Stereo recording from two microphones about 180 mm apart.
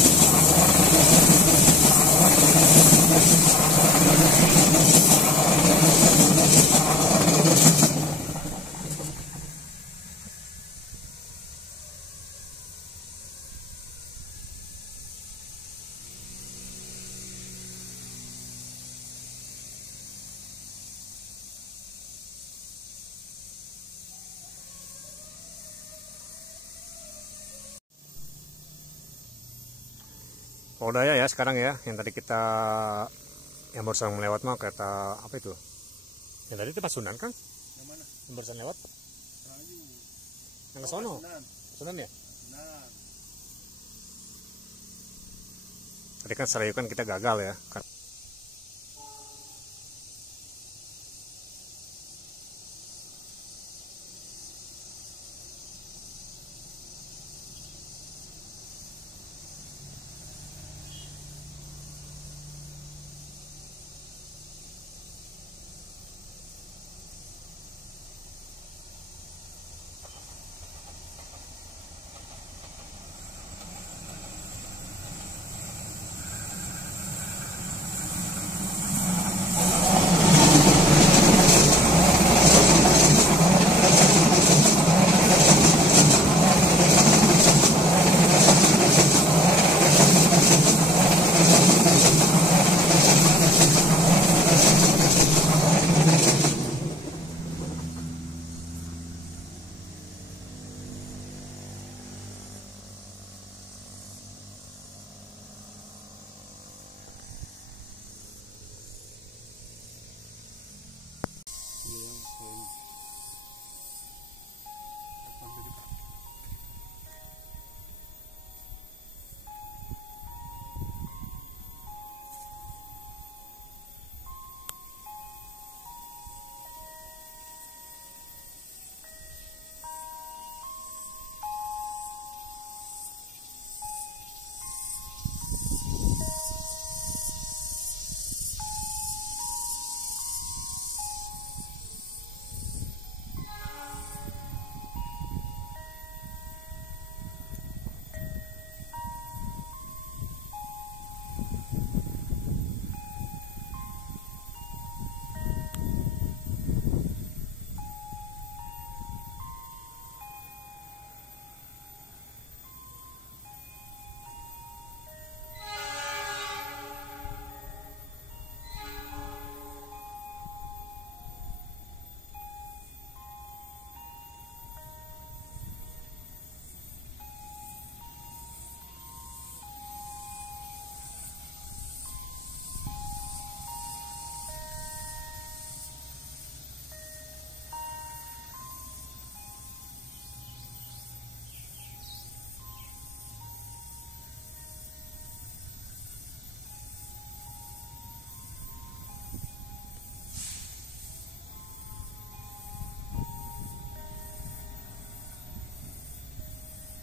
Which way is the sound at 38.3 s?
30° right (ahead or behind).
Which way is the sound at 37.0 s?
20° right (ahead or behind).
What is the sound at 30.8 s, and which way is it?
Speech, 15° right (ahead or behind).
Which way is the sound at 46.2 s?
15° right (ahead or behind).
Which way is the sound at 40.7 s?
25° right (ahead or behind).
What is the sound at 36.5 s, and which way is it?
Speech, 35° right (ahead or behind).